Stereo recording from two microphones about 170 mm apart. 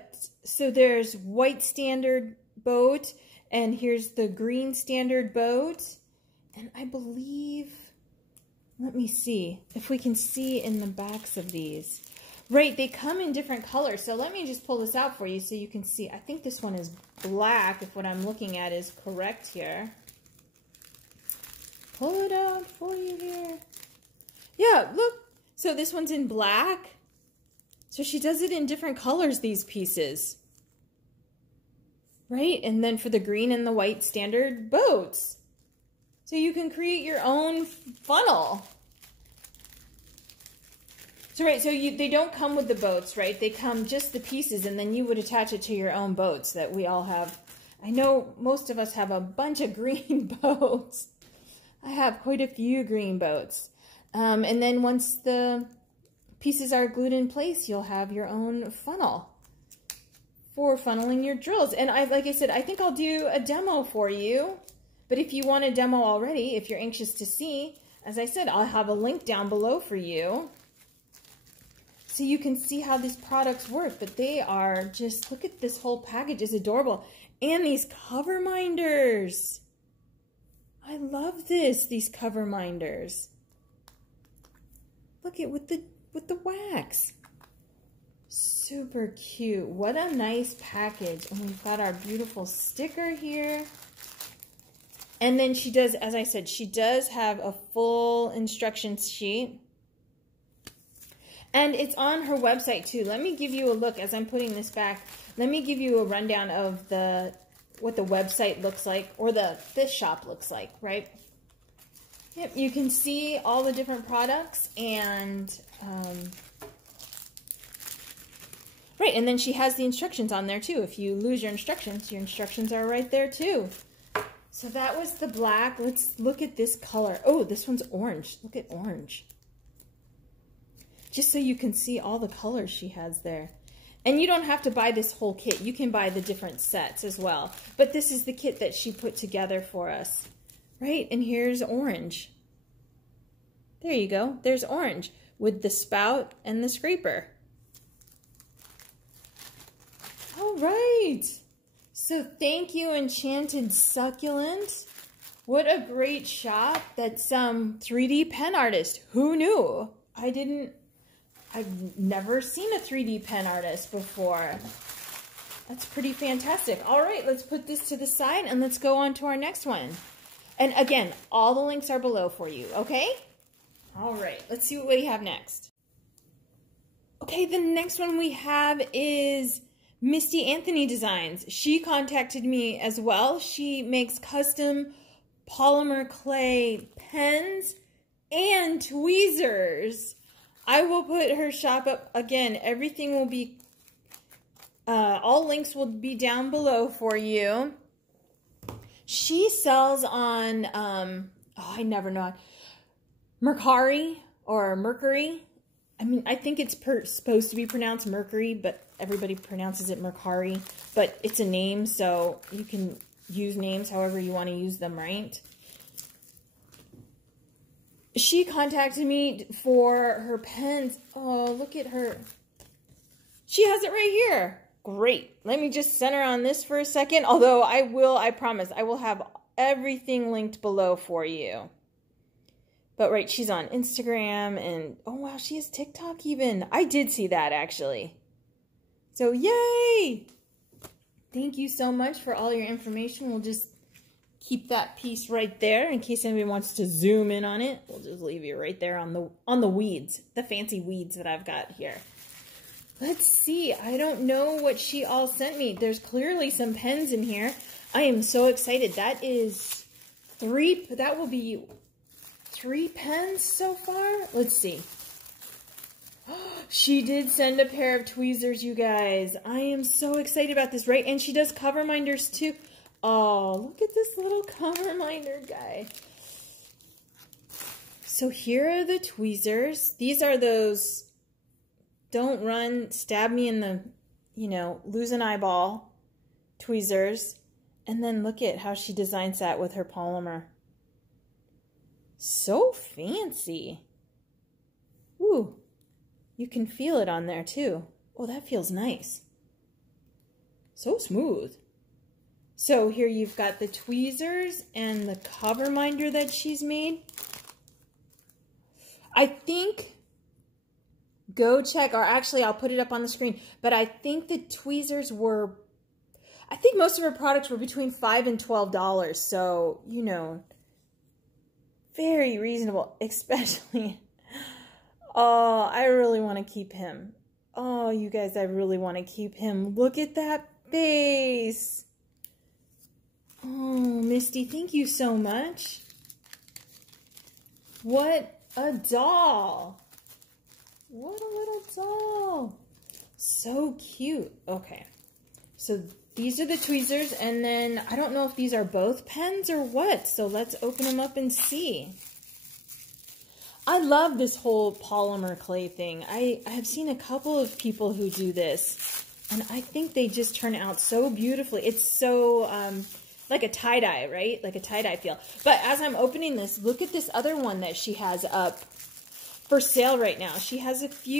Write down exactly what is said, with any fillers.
So there's white standard boat, and here's the green standard boat. And I believe, let me see if we can see in the backs of these. Right, they come in different colors. So let me just pull this out for you so you can see. I think this one is black, if what I'm looking at is correct here. Pull it out for you here. Yeah, look. So this one's in black. So she does it in different colors, these pieces. Right? And then for the green and the white standard boats. So you can create your own funnel. So right, so you, they don't come with the boats, right? They come just the pieces, and then you would attach it to your own boats that we all have. I know most of us have a bunch of green boats. I have quite a few green boats. Um, and then once the pieces are glued in place, you'll have your own funnel for funneling your drills. And I, like I said, I think I'll do a demo for you. But if you want a demo already, if you're anxious to see, as I said, I'll have a link down below for you. So you can see how these products work, but they are just, look at this whole package, it's adorable. And these cover minders. I love this, these cover minders. Look at with the with the wax. Super cute. What a nice package. And we've got our beautiful sticker here. And then she does, as I said, she does have a full instructions sheet. And it's on her website too. Let me give you a look as I'm putting this back. Let me give you a rundown of the what the website looks like, or the this shop looks like, right? Yep, you can see all the different products, and um, right, and then she has the instructions on there too. If you lose your instructions, your instructions are right there too. So that was the black. Let's look at this color. Oh, this one's orange. Look at orange. Just so you can see all the colors she has there. And you don't have to buy this whole kit. You can buy the different sets as well. But this is the kit that she put together for us. Right? And here's orange. There you go. There's orange with the spout and the scraper. All right. So thank you, Enchanted Succulent. What a great shop. That's um three D pen artist. Who knew? I didn't... I've never seen a three D pen artist before. That's pretty fantastic. All right, let's put this to the side and let's go on to our next one. And again, all the links are below for you, okay? All right, let's see what we have next. Okay, the next one we have is Misty Anthony Designs. She contacted me as well. She makes custom polymer clay pens and tweezers. I will put her shop up again. Everything will be, uh, all links will be down below for you. She sells on, um, oh, I never know, Mercari or Mercury. I mean, I think it's per, supposed to be pronounced Mercury, but everybody pronounces it Mercari. But it's a name, so you can use names however you want to use them, right? She contacted me for her pens. Oh, look at her. She has it right here. Great. Let me just center on this for a second. Although I will, I promise, I will have everything linked below for you. But right, she's on Instagram and, oh wow, she has TikTok even. I did see that actually. So yay! Thank you so much for all your information. We'll just keep that piece right there in case anybody wants to zoom in on it. We'll just leave you right there on the on the weeds, the fancy weeds that I've got here. Let's see. I don't know what she all sent me. There's clearly some pens in here. I am so excited. That is three. That will be three pens so far. Let's see. She did send a pair of tweezers, you guys. I am so excited about this, right? And she does cover minders too. Oh, look at this little cover minder guy. So here are the tweezers. These are those don't run, stab me in the, you know, lose an eyeball tweezers. And then look at how she designs that with her polymer. So fancy. Ooh, you can feel it on there too. Oh, that feels nice. So smooth. So here you've got the tweezers and the cover minder that she's made. I think, go check, or actually I'll put it up on the screen, but I think the tweezers were, I think most of her products were between five and twelve dollars. So, you know, very reasonable, especially, oh, I really want to keep him. Oh, you guys, I really want to keep him. Look at that face. Oh, Misty, thank you so much. What a doll. What a little doll. So cute. Okay. So these are the tweezers, and then I don't know if these are both pens or what. So let's open them up and see. I love this whole polymer clay thing. I, I have seen a couple of people who do this, and I think they just turn out so beautifully. It's so... Um, like a tie-dye, right? Like a tie-dye feel. But as I'm opening this, look at this other one that she has up for sale right now. She has a few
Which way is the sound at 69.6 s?
50° left (ahead or behind).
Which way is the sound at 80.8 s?
45° left (ahead or behind).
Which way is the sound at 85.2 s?
45° left (ahead or behind).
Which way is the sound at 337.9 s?
50° left (ahead or behind).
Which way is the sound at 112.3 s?
45° left (ahead or behind).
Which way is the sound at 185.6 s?
40° left (ahead or behind).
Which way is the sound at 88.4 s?
50° left (ahead or behind).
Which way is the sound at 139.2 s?
50° left (ahead or behind).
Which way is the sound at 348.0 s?
55° left (ahead or behind).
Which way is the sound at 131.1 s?
50° left (ahead or behind).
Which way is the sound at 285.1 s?
20° left (ahead or behind).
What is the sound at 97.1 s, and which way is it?
Speech, 35° left (ahead or behind).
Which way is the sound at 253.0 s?
55° left (ahead or behind).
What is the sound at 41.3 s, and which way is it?
A woman's voice, 45° left (ahead or behind).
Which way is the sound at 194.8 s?
45° left (ahead or behind).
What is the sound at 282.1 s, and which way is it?
Speech, 35° left (ahead or behind).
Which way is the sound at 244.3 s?
30° left (ahead or behind).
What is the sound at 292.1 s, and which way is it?
Speech, 25° left (ahead or behind).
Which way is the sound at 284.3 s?
30° left (ahead or behind).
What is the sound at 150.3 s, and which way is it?
A woman's voice, 50° left (ahead or behind).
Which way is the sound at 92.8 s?
45° left (ahead or behind).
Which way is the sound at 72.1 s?
50° left (ahead or behind).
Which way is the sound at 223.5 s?
35° left (ahead or behind).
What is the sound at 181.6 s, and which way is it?
A woman's voice, 45° left (ahead or behind).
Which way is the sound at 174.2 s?
60° left (ahead or behind).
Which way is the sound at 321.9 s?
15° left (ahead or behind).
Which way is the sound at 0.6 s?
45° left (ahead or behind).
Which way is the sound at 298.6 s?
45° left (ahead or behind).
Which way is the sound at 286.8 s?
15° left (ahead or behind).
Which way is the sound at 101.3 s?
45° left (ahead or behind).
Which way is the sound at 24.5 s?
45° left (ahead or behind).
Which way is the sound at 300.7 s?
50° left (ahead or behind).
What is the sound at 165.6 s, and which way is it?
A woman's voice, 45° left (ahead or behind).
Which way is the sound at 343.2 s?
50° left (ahead or behind).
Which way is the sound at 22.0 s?
45° left (ahead or behind).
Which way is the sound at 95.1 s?
45° left (ahead or behind).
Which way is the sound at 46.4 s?
45° left (ahead or behind).